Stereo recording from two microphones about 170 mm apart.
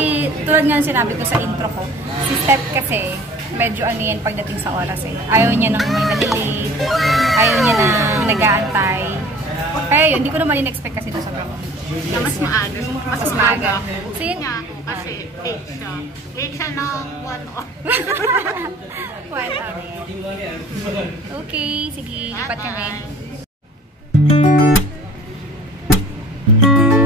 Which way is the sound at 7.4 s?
Centre (ahead or behind).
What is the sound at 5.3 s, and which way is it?
Speech, 15° right (ahead or behind).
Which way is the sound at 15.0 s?
20° left (ahead or behind).